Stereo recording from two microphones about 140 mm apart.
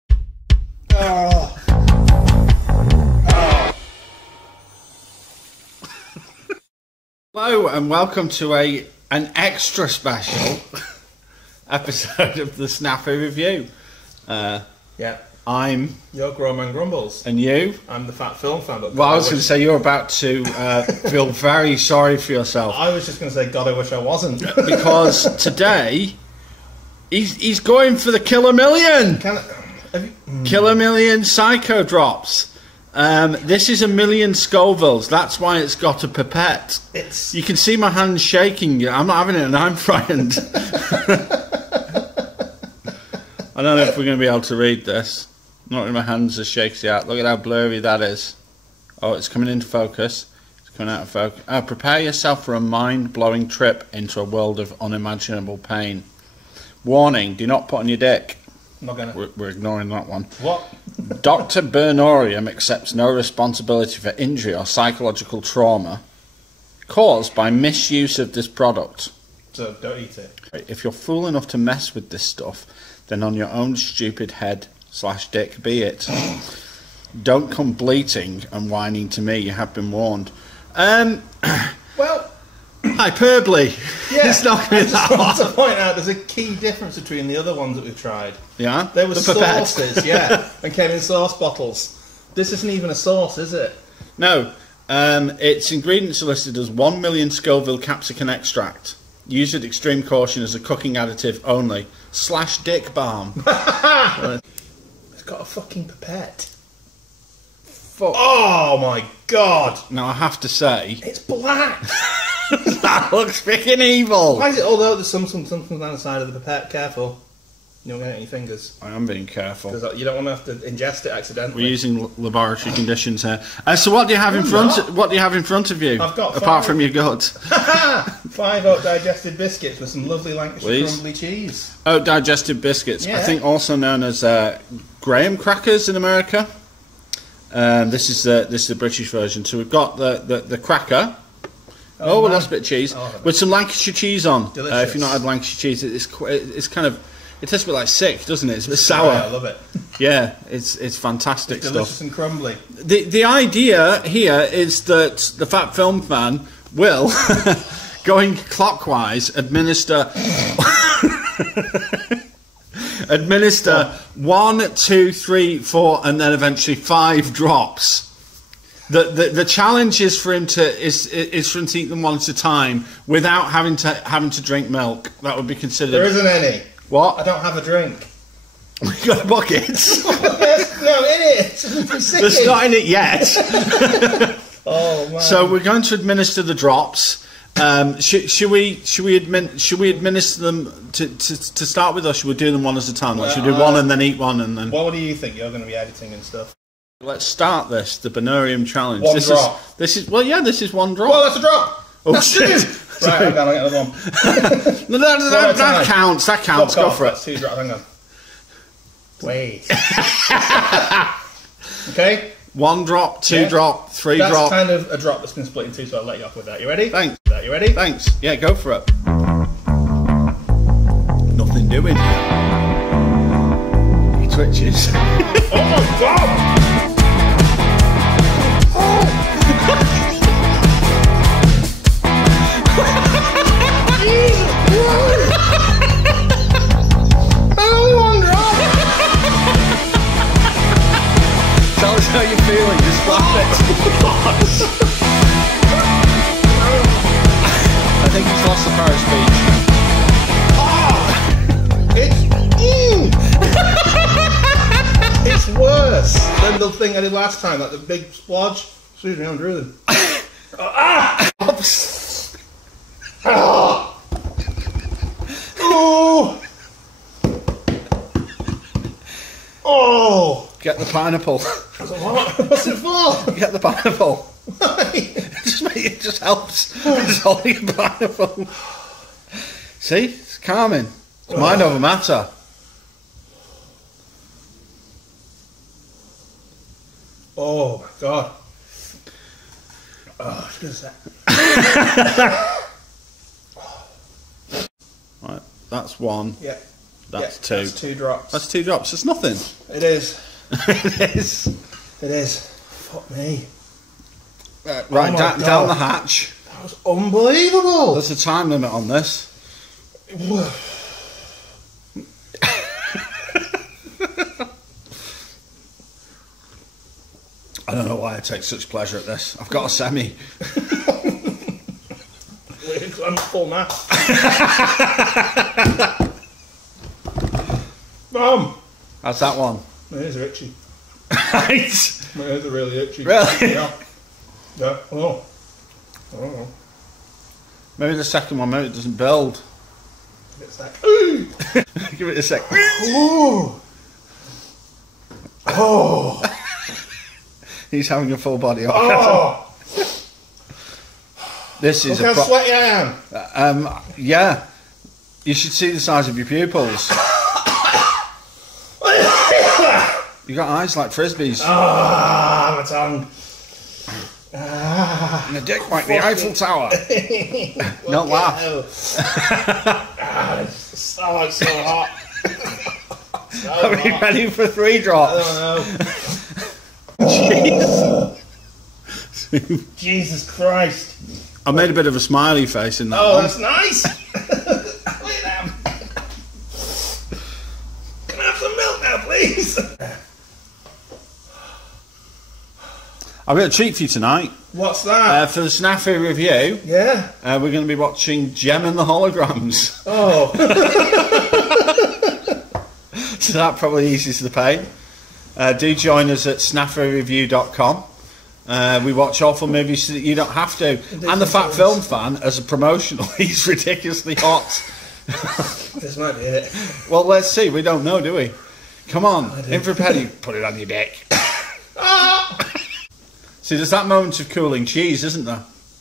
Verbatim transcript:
Oh. Oh. Hello and welcome to a an extra special episode of the Snafu Review. Uh, yeah. I'm... You're Growman Grumbles. And you? I'm the Fat Film Fan. Well, I was going to say, you're about to uh, feel very sorry for yourself. I was just going to say, God, I wish I wasn't. Because today, he's he's going for the Killer Million. Can I, have you, mm. Killer Million Psycho drops. Um, this is a million Scovilles. That's why it's got a pipette. It's... You can see my hands shaking. I'm not having it and I'm frightened. I don't know if we're going to be able to read this. Not in my hands are shaky out. Look at how blurry that is. Oh, it's coming into focus. It's coming out of focus. Oh, prepare yourself for a mind-blowing trip into a world of unimaginable pain. Warning, do not put on your dick. I'm not gonna. We're, we're ignoring that one. What? Doctor Burnorium accepts no responsibility for injury or psychological trauma caused by misuse of this product. So don't eat it. If you're fool enough to mess with this stuff, then on your own stupid head slash dick be it. Don't come bleating and whining to me. You have been warned. Um, well, hyperbole. Yeah, it's not going to be that hard. I just want to point out there's a key difference between the other ones that we've tried. Yeah, they were the sauces, yeah, and came in sauce bottles. This isn't even a sauce, is it? No. Um, its ingredients are listed as one million Scoville capsicum extract. Used with extreme caution as a cooking additive only. Slash dick balm. It's got a fucking pipette. Fuck. Oh my god. Now I have to say... It's black. That looks freaking evil. Why is it, although there's some, some, something down the side of the pipette, careful. You don't get it in your fingers. I am being careful. Because you don't want to have to ingest it accidentally. We're using laboratory conditions here. Uh, so what do you have in front of, what do you have in front of you? I've got apart five, from your gut. Five oat digested biscuits with some lovely Lancashire Please. crumbly cheese. Oat digested biscuits. Yeah. I think also known as uh, graham crackers in America. Um, this is the this is the British version. So we've got the the, the cracker. Oh, oh we lost a bit of cheese oh, with some Lancashire cheese on. Delicious. Uh, if you've not had Lancashire cheese, it's it's kind of it tastes a bit like sick, doesn't it? It's a bit sour. Yeah, I love it. Yeah, it's it's fantastic it's delicious stuff. Delicious and crumbly. The the idea here is that the Fat Film Fan will, going clockwise, administer administer one, two, three, four, and then eventually five drops. The, the the challenge is for him to is is for him to eat them one at a time without having to having to drink milk. That would be considered. There isn't any. What? I don't have a drink. We got buckets. No, in it. There's not in it yet. Oh man. So we're going to administer the drops. Um, should, should we should we admin, should we administer them to, to to start with, or should we do them one at a time? Like, well, should we do uh, one and then eat one and then? What do you think? You're going to be editing and stuff. Let's start this, the Burnorium challenge. One this drop. Is, this is well, yeah. This is one drop. Well, that's a drop. Oh that's shit! Right, I'm going to get another one. no, that, that, that, that counts. That counts. Go for it. That's two drops. Hang on. Wait. Okay. One drop, two yeah. drop, three that's drop. That's kind of a drop that's been split. So I'll let you off with that. You ready? Thanks. That you ready? Thanks. Yeah, go for it. Nothing doing. He twitches. Oh my god! Tell us how you're feeling. Just slap it. I think he's lost the power of speech. Oh, it's mm, it's worse than the thing I did last time, like the big splodge. Excuse me, I'm drooling. Ah! Oh! Oh! Oh! Get the pineapple. What? What's it for? Get the pineapple. Why? Just make it just helps. Just holding a pineapple. See, it's calming. It's mind over matter. Oh my god. Oh, it's good as that. Right, that's one. Yeah. That's yeah, two. That's two drops. That's two drops. It's nothing. It is. It is. It is. Fuck me. Uh, right, oh da down the hatch. That was unbelievable. There's a time limit on this. I don't know why I take such pleasure at this. I've got a semi. I'm full mass. Mum! How's that one? My ears are itchy. Right? My ears are really itchy. Really? Yeah. Yeah. Oh. I don't know. Maybe the second one, maybe it doesn't build. Give it a sec. Give it a sec. Oh. Oh. He's having a full body orgasm. Oh. This is Look a how sweaty I am. Um, yeah. You should see the size of your pupils. You got eyes like frisbees. Ah, my tongue. Ah, and a dick like the Eiffel Tower. Don't laugh. Ah, it's, oh, it's so hot. So Are we hot. ready for three drops? I don't know. Jeez. Jesus Christ. I made a bit of a smiley face in that oh, one. Oh, that's nice. Look at them. Can I have some milk now, please? I've got a treat for you tonight. What's that? Uh, for the Snafu review, yeah, uh, we're going to be watching Jem and the Holograms. Oh. So that probably eases the pain. Uh, do join us at snafu review dot com. Uh, we watch awful movies so that you don't have to. And the Fat Film Fan, as a promotional, he's ridiculously hot. This might be it. Well, let's see. We don't know, do we? Come on. In for a penny. Put it on your dick. See, there's that moment of cooling cheese, isn't there?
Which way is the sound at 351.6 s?
5° right (ahead or behind).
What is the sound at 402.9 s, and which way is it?
A man's voice, centre (ahead or behind).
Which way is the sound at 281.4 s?
10° right (ahead or behind).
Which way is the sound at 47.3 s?
Centre (ahead or behind).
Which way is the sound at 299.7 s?
30° left (ahead or behind).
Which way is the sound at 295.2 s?
Centre (ahead or behind).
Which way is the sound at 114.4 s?
20° left (ahead or behind).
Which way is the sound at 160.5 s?
5° left (ahead or behind).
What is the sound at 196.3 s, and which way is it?
Speech, 20° left (ahead or behind).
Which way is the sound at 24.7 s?
5° left (ahead or behind).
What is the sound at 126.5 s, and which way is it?
Speech, 5° right (ahead or behind).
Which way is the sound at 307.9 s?
10° right (ahead or behind).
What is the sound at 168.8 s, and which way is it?
A man's voice, centre (ahead or behind).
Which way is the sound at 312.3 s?
10° right (ahead or behind).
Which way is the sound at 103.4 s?
20° left (ahead or behind).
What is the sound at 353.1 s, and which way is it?
Speech, 5° right (ahead or behind).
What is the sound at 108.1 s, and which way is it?
A man's voice, 20° left (ahead or behind).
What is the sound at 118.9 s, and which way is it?
Speech, 5° right (ahead or behind).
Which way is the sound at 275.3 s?
5° right (ahead or behind).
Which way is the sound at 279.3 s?
5° right (ahead or behind).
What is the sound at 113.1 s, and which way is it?
Speech, 5° left (ahead or behind).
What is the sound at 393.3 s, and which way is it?
Speech, 15° right (ahead or behind).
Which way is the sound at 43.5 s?
10° left (ahead or behind).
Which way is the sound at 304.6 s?
10° right (ahead or behind).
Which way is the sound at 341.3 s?
10° right (ahead or behind).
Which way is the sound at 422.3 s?
10° right (ahead or behind).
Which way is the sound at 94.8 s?
5° left (ahead or behind).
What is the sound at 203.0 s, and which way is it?
A man's voice, 15° left (ahead or behind).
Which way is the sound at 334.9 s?
15° left (ahead or behind).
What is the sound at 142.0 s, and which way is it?
A man's voice, 5° right (ahead or behind).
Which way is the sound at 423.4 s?
5° right (ahead or behind).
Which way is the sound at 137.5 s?
5° left (ahead or behind).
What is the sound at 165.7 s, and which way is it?
A man's voice, 5° right (ahead or behind).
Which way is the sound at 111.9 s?
Centre (ahead or behind).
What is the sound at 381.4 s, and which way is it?
A man's voice, 15° left (ahead or behind).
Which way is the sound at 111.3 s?
20° left (ahead or behind).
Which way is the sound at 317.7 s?
Centre (ahead or behind).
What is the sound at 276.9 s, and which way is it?
Speech, 10° right (ahead or behind).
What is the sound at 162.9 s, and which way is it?
A man's voice, 5° right (ahead or behind).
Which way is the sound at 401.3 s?
5° right (ahead or behind).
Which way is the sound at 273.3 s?
10° right (ahead or behind).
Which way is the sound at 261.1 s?
10° right (ahead or behind).